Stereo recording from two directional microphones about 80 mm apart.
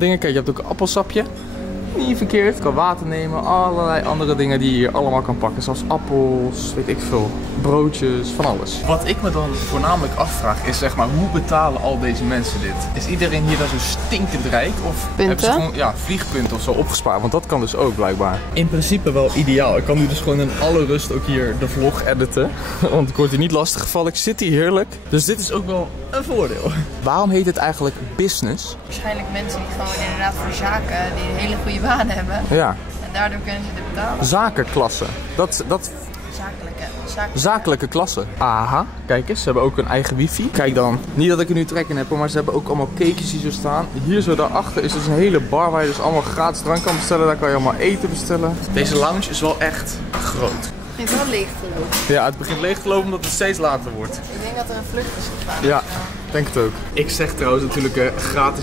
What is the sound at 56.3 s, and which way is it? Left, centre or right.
Speech, centre.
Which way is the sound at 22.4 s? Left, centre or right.
Left.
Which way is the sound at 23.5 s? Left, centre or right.
Centre.